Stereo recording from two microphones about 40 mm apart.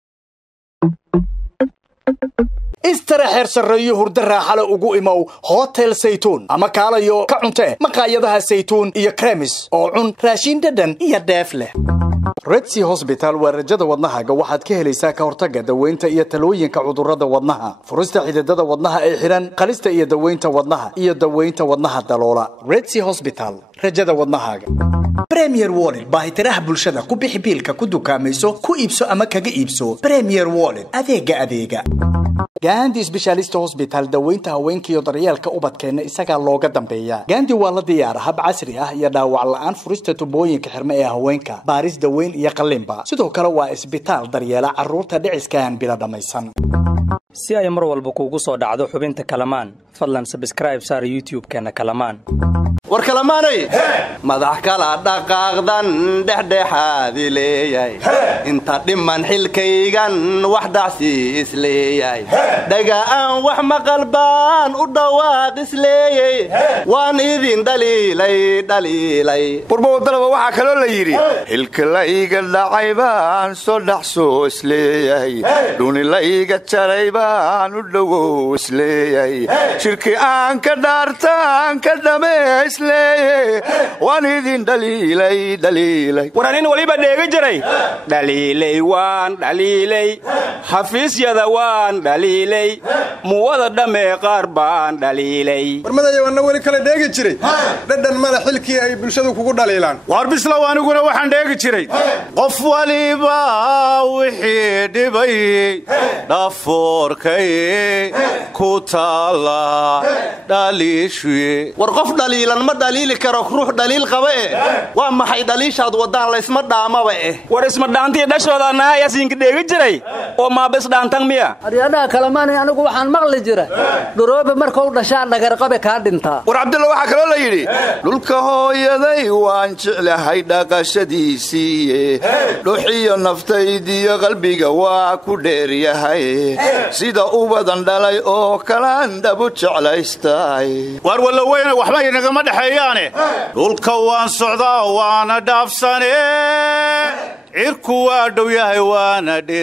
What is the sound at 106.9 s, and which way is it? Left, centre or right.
Speech, centre.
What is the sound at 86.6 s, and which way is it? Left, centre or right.
Mantra, right.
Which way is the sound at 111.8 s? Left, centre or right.
Left.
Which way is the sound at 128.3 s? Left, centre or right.
Centre.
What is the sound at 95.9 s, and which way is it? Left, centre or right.
A man's voice, centre.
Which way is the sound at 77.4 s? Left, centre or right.
Centre.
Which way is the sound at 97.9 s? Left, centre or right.
Centre.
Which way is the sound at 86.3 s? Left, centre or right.
Right.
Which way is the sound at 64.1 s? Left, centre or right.
Left.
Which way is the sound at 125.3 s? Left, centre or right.
Centre.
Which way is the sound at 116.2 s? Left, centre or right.
Left.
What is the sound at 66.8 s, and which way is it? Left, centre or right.
Speech, left.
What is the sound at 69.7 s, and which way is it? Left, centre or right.
A man's voice, centre.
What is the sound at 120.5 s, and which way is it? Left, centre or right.
Speech, centre.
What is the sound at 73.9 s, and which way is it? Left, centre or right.
Speech, centre.